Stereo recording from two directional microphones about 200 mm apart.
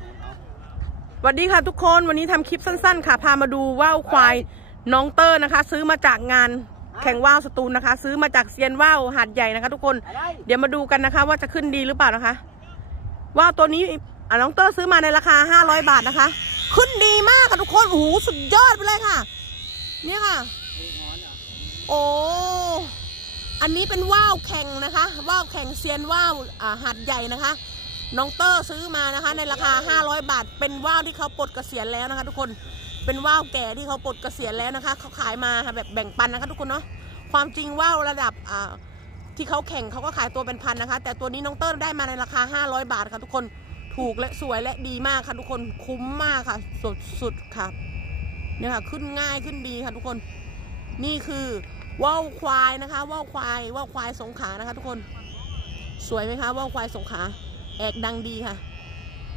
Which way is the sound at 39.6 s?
20° right (ahead or behind).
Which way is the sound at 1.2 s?
10° right (ahead or behind).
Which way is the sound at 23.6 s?
20° right (ahead or behind).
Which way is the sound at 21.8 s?
20° right (ahead or behind).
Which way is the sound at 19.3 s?
15° left (ahead or behind).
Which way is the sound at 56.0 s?
20° right (ahead or behind).